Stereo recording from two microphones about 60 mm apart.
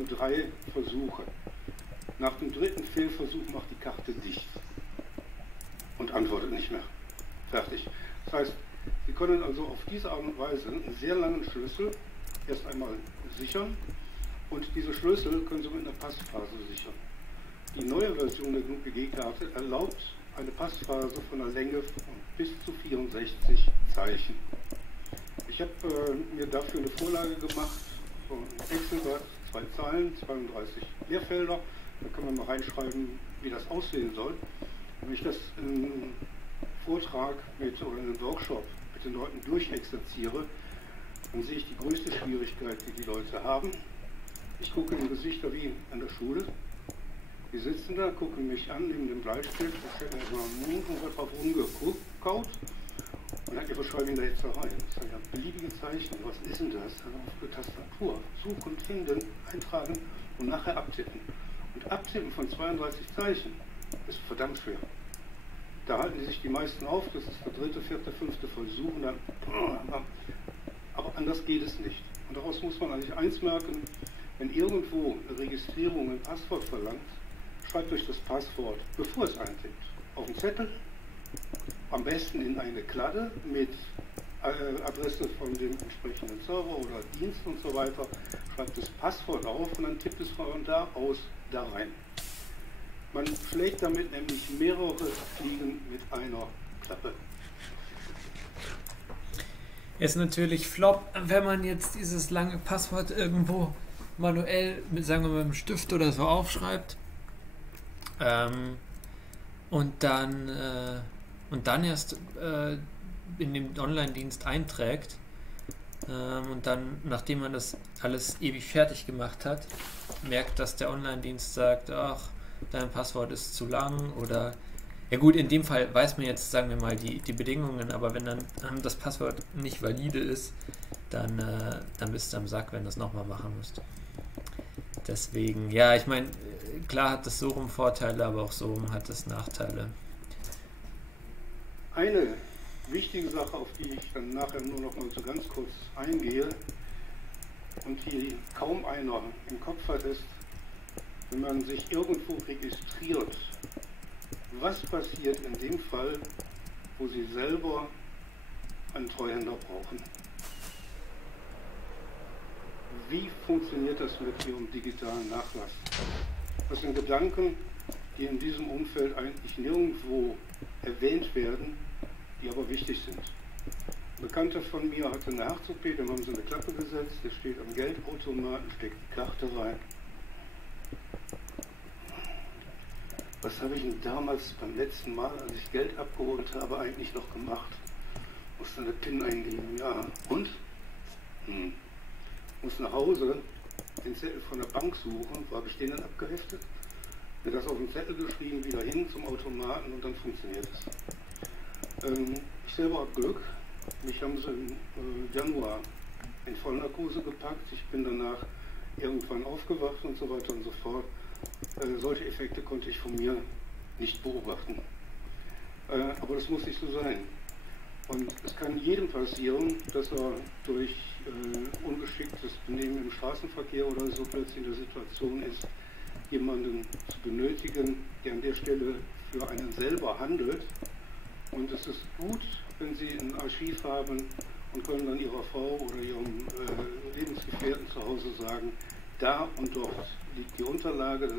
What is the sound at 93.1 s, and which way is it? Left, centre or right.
Speech, left.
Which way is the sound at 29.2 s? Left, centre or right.
Left.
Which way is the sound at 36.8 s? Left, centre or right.
Left.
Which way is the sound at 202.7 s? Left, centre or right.
Left.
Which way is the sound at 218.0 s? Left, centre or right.
Left.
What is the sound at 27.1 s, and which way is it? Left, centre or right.
Speech, left.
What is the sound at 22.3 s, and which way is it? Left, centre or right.
Speech, left.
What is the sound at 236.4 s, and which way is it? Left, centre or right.
Speech, left.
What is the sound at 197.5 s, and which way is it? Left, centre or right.
Speech, left.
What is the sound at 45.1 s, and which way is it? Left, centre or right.
Speech, left.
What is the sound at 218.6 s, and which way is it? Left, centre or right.
Speech, left.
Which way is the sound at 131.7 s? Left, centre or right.
Centre.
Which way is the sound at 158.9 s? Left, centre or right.
Left.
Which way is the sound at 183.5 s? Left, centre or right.
Left.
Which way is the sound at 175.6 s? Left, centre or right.
Left.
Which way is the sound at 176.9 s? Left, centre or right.
Left.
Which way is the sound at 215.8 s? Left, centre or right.
Left.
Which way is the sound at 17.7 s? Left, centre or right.
Left.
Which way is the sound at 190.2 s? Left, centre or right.
Left.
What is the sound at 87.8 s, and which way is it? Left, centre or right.
Speech, left.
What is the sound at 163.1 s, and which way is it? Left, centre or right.
Speech, left.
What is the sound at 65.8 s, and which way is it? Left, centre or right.
Speech, left.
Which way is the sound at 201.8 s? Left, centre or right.
Left.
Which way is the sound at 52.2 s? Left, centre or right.
Left.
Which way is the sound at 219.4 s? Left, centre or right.
Left.